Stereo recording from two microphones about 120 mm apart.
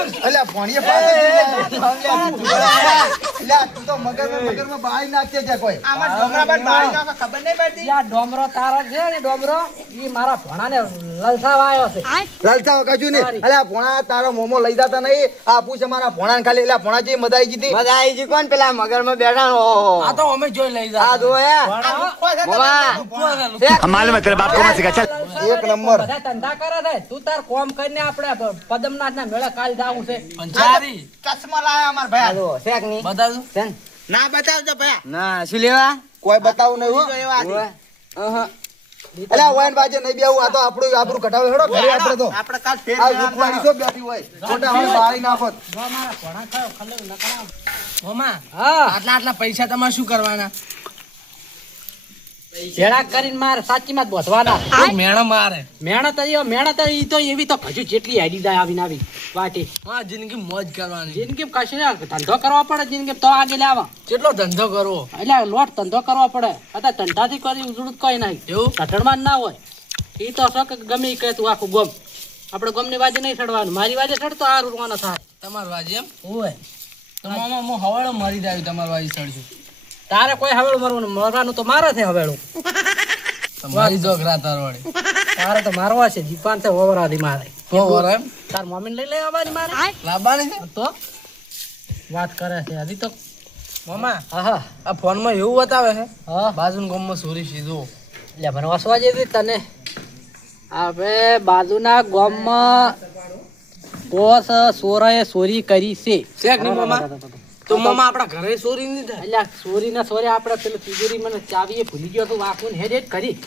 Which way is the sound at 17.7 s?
55° left (ahead or behind).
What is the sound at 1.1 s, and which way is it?
Speech, 5° left (ahead or behind).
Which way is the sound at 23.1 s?
20° right (ahead or behind).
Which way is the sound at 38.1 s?
30° left (ahead or behind).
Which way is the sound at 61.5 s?
10° right (ahead or behind).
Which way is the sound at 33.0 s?
10° right (ahead or behind).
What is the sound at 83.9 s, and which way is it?
A man's voice, 25° right (ahead or behind).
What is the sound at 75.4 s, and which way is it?
A man's voice, 20° right (ahead or behind).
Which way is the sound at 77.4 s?
20° right (ahead or behind).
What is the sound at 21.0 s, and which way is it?
A man's voice, 25° left (ahead or behind).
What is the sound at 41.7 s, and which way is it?
Speech, 10° right (ahead or behind).